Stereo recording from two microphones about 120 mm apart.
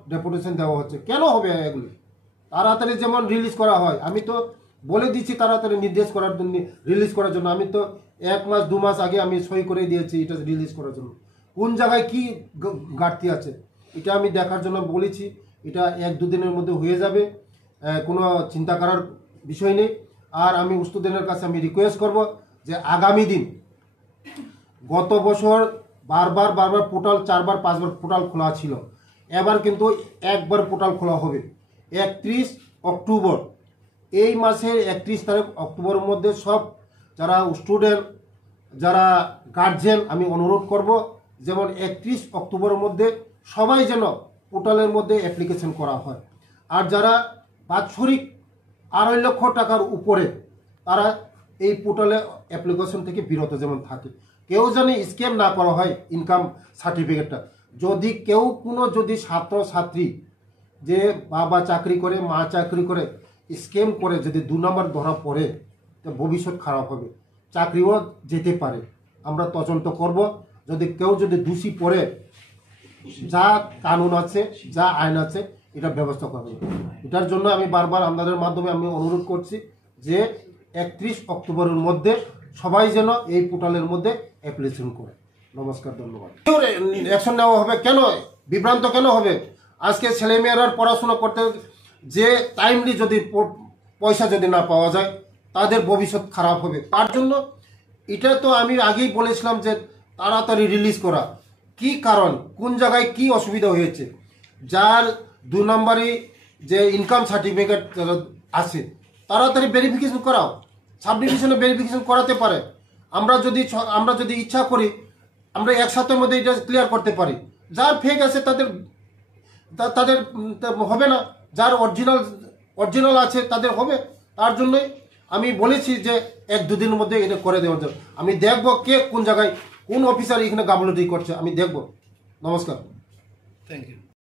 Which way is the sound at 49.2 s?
30° left (ahead or behind).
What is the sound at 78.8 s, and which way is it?
Speech, 25° left (ahead or behind).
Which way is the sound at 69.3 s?
30° left (ahead or behind).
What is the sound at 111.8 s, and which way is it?
A man's voice, 5° left (ahead or behind).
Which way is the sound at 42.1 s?
25° left (ahead or behind).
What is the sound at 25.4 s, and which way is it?
Speech, 25° left (ahead or behind).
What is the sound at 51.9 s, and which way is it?
Speech, 20° left (ahead or behind).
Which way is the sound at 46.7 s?
25° left (ahead or behind).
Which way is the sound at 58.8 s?
25° left (ahead or behind).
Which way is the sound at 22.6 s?
20° left (ahead or behind).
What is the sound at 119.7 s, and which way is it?
Speech, 5° left (ahead or behind).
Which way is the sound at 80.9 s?
25° left (ahead or behind).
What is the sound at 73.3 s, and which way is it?
Speech, 25° left (ahead or behind).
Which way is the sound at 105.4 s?
5° left (ahead or behind).